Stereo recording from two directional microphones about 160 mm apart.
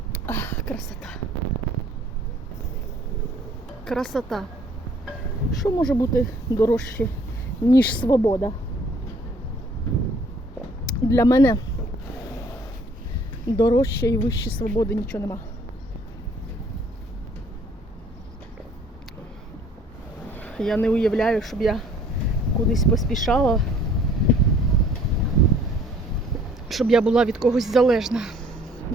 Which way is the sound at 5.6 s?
20° left (ahead or behind).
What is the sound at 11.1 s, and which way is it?
Speech, 20° left (ahead or behind).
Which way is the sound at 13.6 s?
25° left (ahead or behind).